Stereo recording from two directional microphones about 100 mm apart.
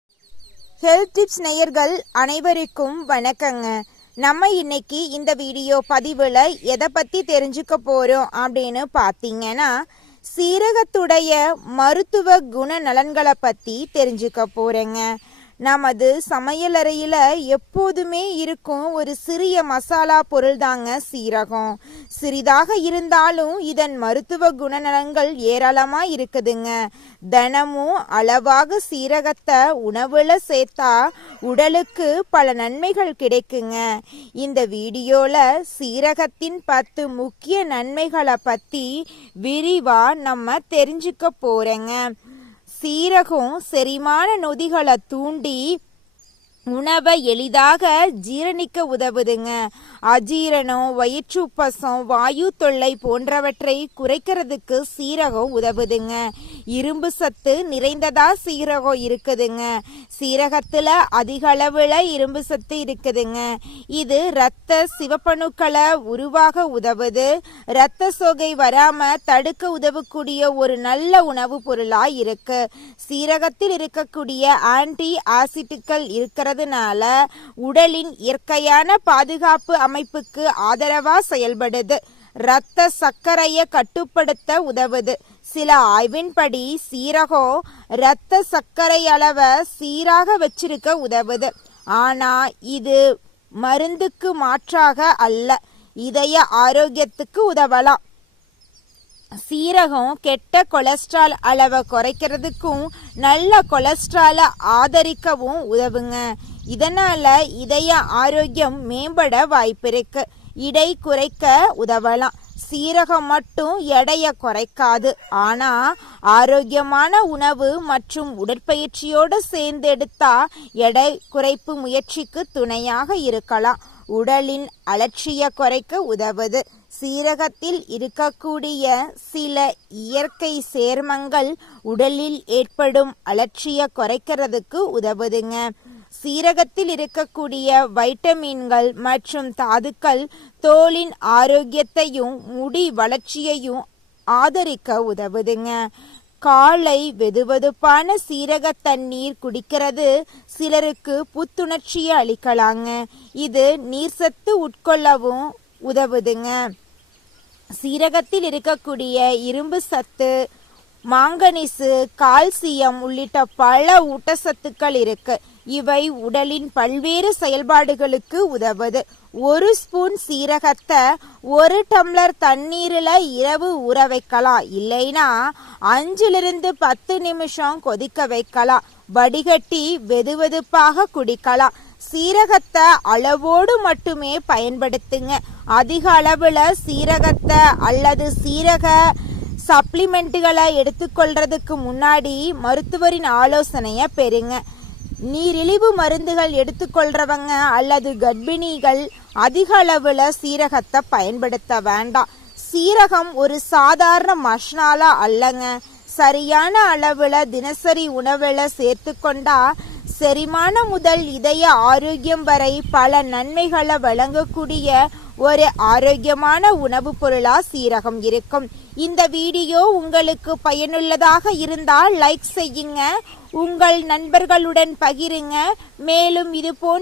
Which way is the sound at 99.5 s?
50° left (ahead or behind).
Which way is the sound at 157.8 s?
55° left (ahead or behind).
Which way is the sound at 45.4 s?
55° left (ahead or behind).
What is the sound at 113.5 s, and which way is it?
Speech, 45° left (ahead or behind).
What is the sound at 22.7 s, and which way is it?
A woman's voice, 55° left (ahead or behind).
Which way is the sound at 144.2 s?
40° left (ahead or behind).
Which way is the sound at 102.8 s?
35° left (ahead or behind).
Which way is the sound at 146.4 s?
50° left (ahead or behind).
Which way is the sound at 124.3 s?
45° left (ahead or behind).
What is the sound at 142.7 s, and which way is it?
Speech, 50° left (ahead or behind).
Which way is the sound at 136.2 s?
55° left (ahead or behind).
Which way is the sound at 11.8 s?
50° left (ahead or behind).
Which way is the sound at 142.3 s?
35° left (ahead or behind).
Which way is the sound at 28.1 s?
45° left (ahead or behind).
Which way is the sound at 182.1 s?
45° left (ahead or behind).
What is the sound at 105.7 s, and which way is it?
A woman's voice, 50° left (ahead or behind).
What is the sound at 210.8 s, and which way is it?
Speech, 35° left (ahead or behind).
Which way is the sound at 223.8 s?
55° left (ahead or behind).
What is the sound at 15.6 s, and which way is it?
Speech, 45° left (ahead or behind).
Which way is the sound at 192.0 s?
55° left (ahead or behind).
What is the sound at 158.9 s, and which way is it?
A woman's voice, 50° left (ahead or behind).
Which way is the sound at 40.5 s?
65° left (ahead or behind).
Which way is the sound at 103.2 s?
55° left (ahead or behind).